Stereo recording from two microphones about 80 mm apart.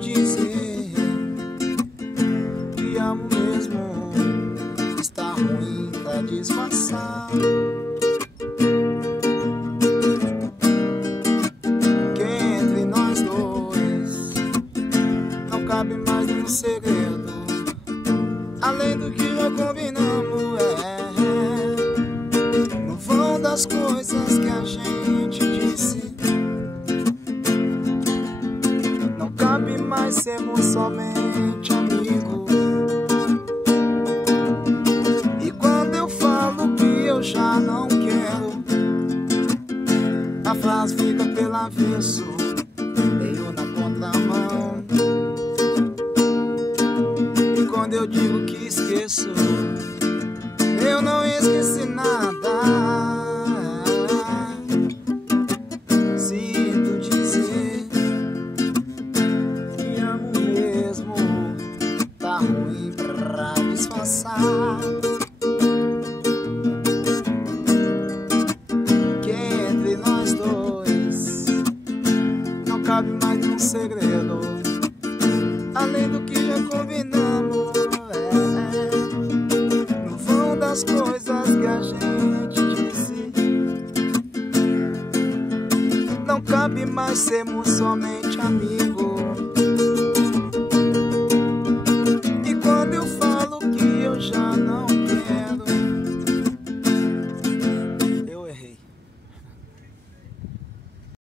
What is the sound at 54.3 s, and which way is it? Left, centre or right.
Music, left.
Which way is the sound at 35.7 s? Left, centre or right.
Centre.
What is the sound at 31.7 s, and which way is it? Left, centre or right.
Music, left.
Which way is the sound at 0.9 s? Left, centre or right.
Left.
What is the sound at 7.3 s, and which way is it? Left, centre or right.
Music, left.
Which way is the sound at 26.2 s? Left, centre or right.
Left.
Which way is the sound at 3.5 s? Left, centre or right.
Left.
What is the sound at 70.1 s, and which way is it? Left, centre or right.
Music, left.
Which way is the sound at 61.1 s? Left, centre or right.
Left.